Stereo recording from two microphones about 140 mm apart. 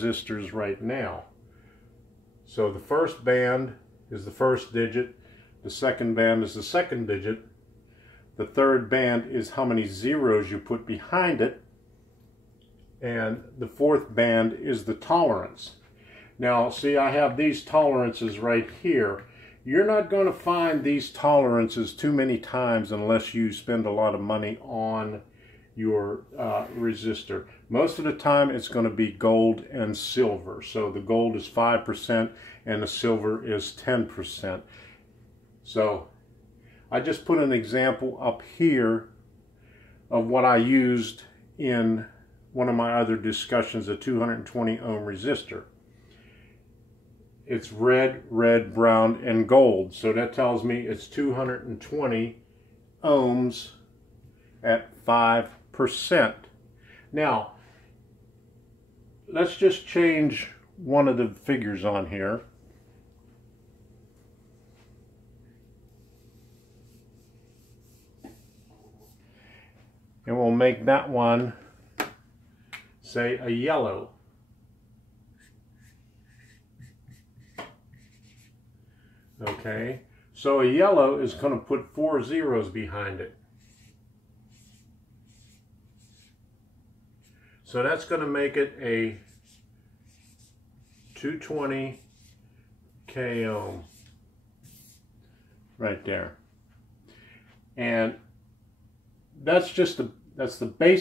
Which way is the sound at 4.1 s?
20° left (ahead or behind).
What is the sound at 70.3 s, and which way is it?
Speech, 5° right (ahead or behind).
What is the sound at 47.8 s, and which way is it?
Speech, 15° left (ahead or behind).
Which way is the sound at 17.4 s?
15° left (ahead or behind).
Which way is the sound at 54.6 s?
25° left (ahead or behind).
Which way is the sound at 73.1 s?
Centre (ahead or behind).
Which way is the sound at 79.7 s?
Centre (ahead or behind).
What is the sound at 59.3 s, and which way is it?
Speech, 5° left (ahead or behind).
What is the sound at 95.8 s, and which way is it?
Speech, 35° left (ahead or behind).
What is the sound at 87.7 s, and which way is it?
Speech, 5° left (ahead or behind).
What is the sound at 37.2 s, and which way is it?
Speech, 30° left (ahead or behind).